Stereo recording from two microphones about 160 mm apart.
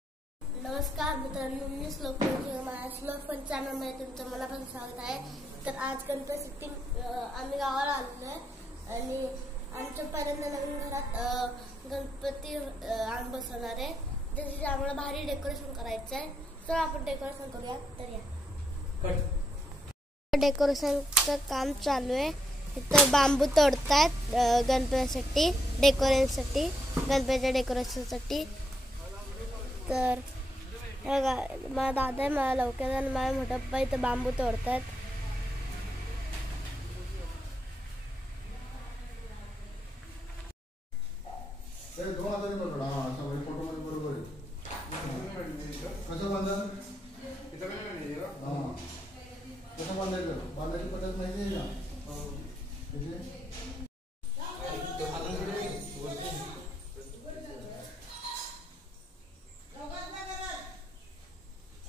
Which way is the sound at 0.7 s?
Centre (ahead or behind).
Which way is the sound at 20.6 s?
Centre (ahead or behind).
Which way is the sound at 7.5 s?
5° right (ahead or behind).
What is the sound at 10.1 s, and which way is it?
A woman's voice, 20° right (ahead or behind).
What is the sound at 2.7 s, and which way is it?
A woman's voice, 10° right (ahead or behind).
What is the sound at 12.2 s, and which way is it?
A woman's voice, centre (ahead or behind).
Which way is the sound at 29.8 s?
10° right (ahead or behind).